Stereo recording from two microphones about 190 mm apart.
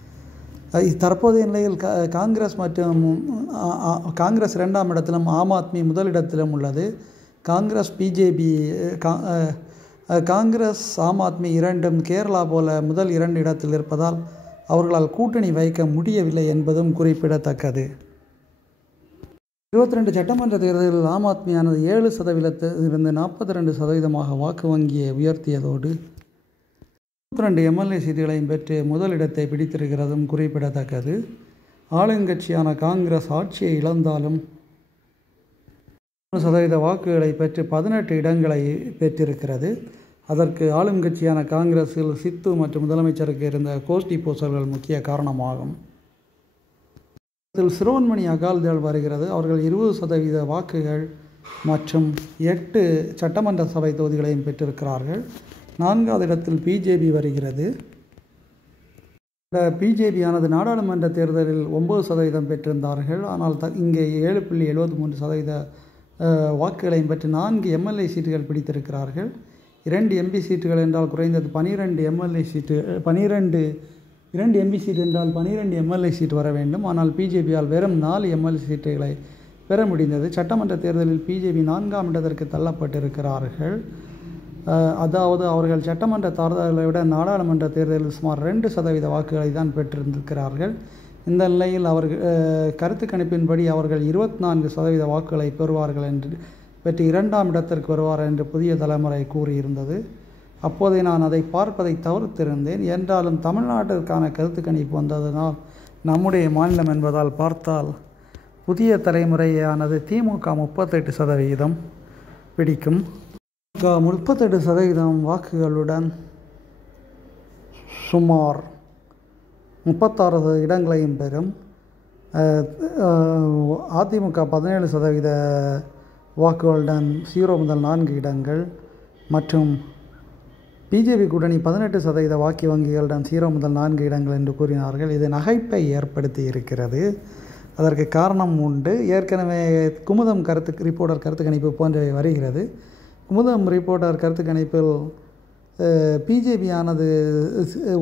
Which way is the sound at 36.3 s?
5° right (ahead or behind).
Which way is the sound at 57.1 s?
30° right (ahead or behind).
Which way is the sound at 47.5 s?
Centre (ahead or behind).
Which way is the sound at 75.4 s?
30° right (ahead or behind).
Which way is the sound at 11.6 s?
5° right (ahead or behind).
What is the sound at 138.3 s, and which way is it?
Speech, 15° right (ahead or behind).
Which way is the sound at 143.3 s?
15° left (ahead or behind).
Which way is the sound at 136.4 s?
5° left (ahead or behind).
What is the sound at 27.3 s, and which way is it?
Speech, centre (ahead or behind).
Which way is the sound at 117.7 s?
10° left (ahead or behind).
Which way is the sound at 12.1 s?
20° right (ahead or behind).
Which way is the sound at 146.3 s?
15° left (ahead or behind).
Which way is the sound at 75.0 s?
20° right (ahead or behind).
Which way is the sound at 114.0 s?
20° left (ahead or behind).